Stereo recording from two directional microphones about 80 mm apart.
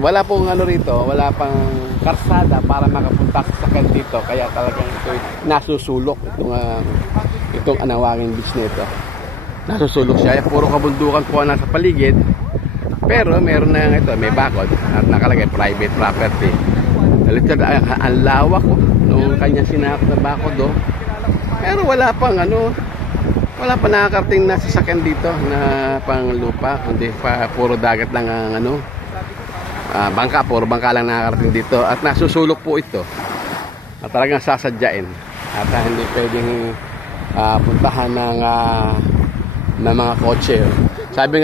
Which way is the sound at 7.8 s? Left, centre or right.
Right.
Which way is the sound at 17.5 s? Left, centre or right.
Centre.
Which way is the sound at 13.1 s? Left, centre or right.
Centre.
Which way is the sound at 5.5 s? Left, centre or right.
Right.